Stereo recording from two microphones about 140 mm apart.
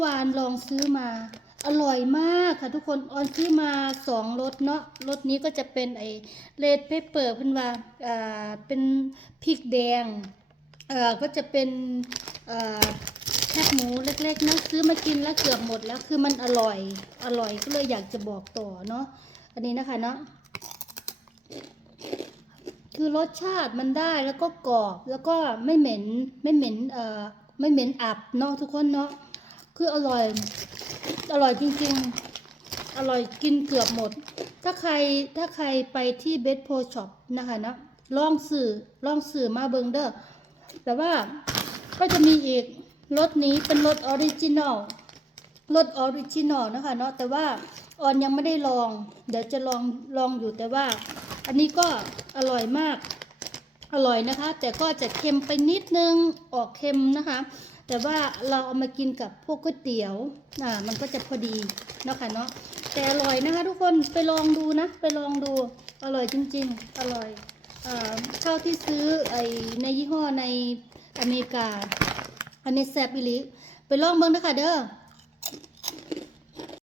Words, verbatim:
วานลองซื้อมาอร่อยมากค่ะทุกคนออนซื้อมาสองรสเนาะรสนี้ก็จะเป็นไอเรดเพปเปอร์เพิ่นว่าอ่าเป็นพริกแดงเอ่อก็จะเป็นอ่าแคบหมูเล็กๆนะซื้อมากินแล้วเกือบหมดแล้วคือมันอร่อยอร่อยก็เลยอยากจะบอกต่อเนาะอันนี้นะคะเนาะคือรสชาติมันได้แล้วก็กรอบแล้วก็ไม่เหม็นไม่เหม็นเอ่อไม่เหม็นอับเนาะทุกคนเนาะคืออร่อยอร่อยจริงๆอร่อยกินเกือบหมดถ้าใครถ้าใครไปที่เบสโพช็อปนะคะเนาะลองสื่อลองสื่อมาเบิงเด้อแต่ว่าก็จะมีอีกรสนี้เป็นรสออริจินอลรสออริจินอลนะคะเนาะแต่ว่าออนยังไม่ได้ลองเดี๋ยวจะลองลองอยู่แต่ว่าอันนี้ก็อร่อยมากอร่อยนะคะแต่ก็จะเค็มไปนิดนึงออกเค็มนะคะแต่ว่าเราเอามากินกับพวกก๋วยเตี๋ยวอ่ามันก็จะพอดีเนาะค่ะเนาะแต่อร่อยนะคะทุกคนไปลองดูนะไปลองดูอร่อยจริงๆอร่อยอ่าเท่าที่ซื้อไอในยี่ห้อในอเมริกาอันนี้แซ่บอีหลีไปลองเบิ่งนะคะเด้อ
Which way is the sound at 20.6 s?
25° left (ahead or behind).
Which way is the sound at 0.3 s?
20° left (ahead or behind).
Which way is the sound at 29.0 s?
45° right (ahead or behind).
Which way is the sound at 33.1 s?
45° right (ahead or behind).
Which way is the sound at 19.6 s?
20° left (ahead or behind).